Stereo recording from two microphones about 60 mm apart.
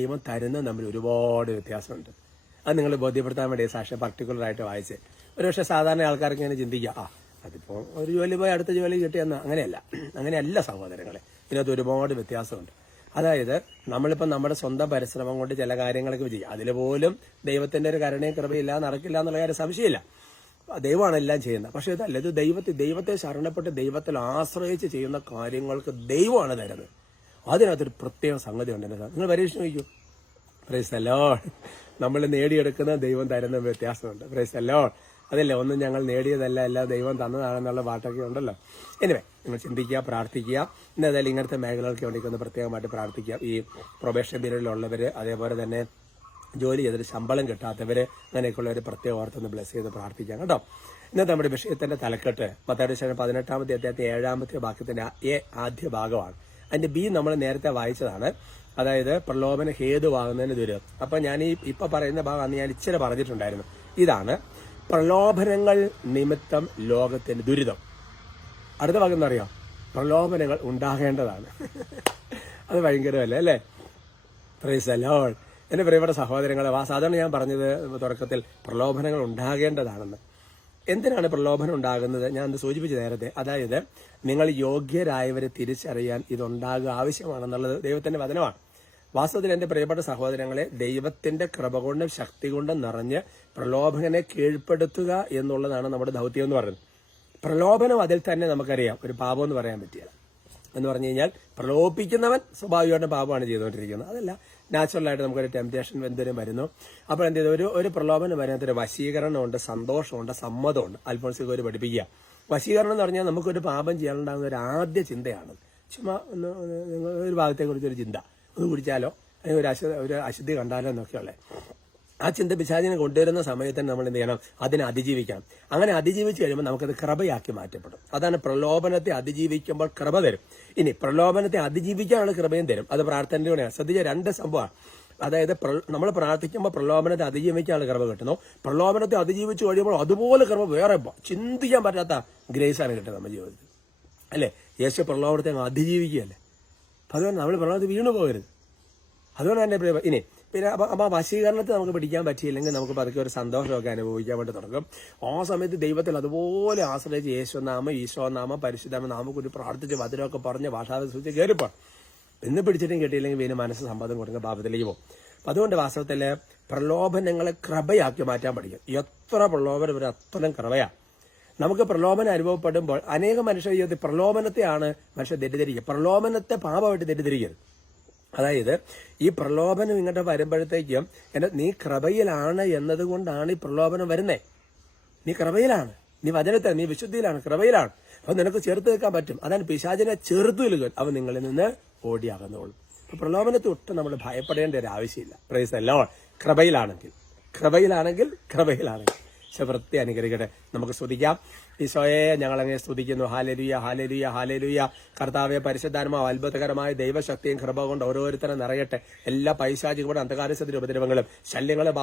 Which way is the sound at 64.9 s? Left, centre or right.
Centre.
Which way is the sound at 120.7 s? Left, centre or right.
Left.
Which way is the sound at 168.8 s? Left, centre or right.
Left.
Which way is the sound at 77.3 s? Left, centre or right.
Centre.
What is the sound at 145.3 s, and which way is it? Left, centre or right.
Speech, centre.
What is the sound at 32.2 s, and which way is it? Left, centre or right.
A man's voice, left.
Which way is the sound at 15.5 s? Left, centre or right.
Left.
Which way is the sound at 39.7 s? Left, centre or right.
Left.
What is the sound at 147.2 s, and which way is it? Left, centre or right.
Speech, left.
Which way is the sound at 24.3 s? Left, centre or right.
Left.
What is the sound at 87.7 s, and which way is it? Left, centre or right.
Speech, left.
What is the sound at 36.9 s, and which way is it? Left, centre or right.
A man's voice, centre.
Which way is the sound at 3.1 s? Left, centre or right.
Left.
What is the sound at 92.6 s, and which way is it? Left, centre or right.
Speech, left.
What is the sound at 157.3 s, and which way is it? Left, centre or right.
Speech, centre.